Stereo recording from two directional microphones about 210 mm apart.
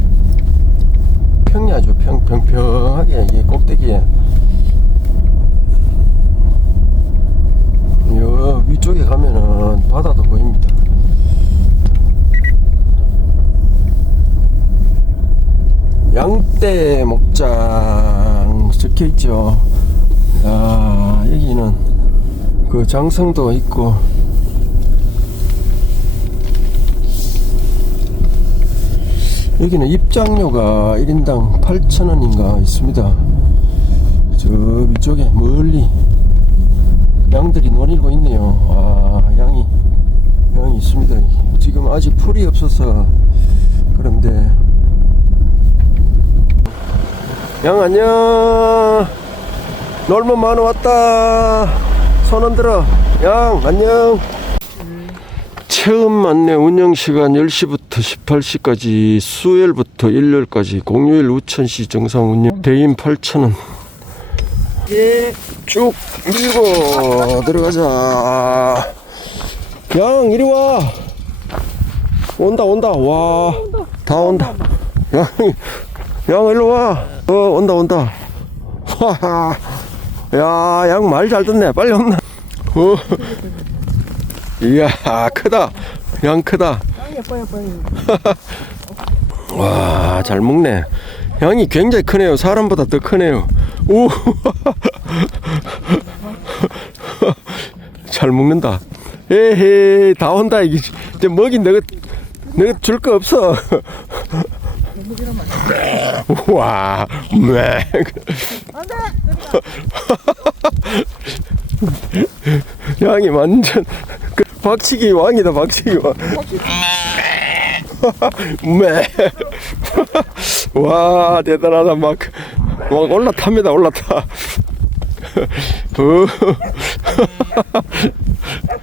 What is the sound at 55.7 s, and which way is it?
Speech, centre (ahead or behind).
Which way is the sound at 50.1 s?
5° left (ahead or behind).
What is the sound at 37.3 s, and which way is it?
Speech, 25° left (ahead or behind).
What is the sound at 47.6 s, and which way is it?
Speech, 10° left (ahead or behind).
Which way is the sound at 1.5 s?
15° left (ahead or behind).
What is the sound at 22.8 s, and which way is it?
Speech, 10° left (ahead or behind).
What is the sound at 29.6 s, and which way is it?
Speech, 15° left (ahead or behind).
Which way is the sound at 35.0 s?
30° left (ahead or behind).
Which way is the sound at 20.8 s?
50° left (ahead or behind).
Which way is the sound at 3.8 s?
15° left (ahead or behind).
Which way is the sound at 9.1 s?
10° left (ahead or behind).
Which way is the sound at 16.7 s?
15° left (ahead or behind).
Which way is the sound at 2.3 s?
15° left (ahead or behind).